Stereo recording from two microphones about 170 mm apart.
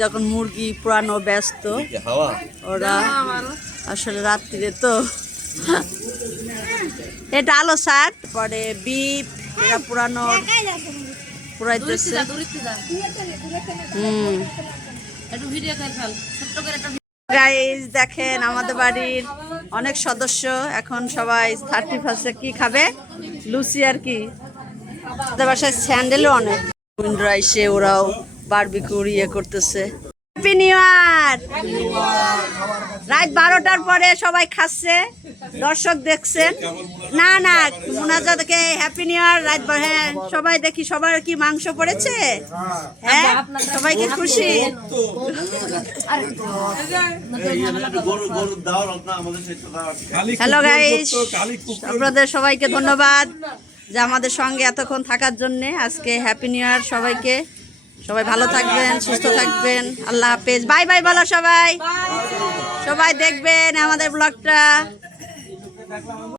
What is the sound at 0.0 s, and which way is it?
Speech, 5° left (ahead or behind).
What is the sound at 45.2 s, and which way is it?
A woman's voice, 5° left (ahead or behind).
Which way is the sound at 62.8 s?
Centre (ahead or behind).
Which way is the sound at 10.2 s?
45° right (ahead or behind).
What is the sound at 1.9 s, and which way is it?
Speech, 20° right (ahead or behind).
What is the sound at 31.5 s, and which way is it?
Speech, 10° right (ahead or behind).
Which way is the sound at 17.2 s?
Centre (ahead or behind).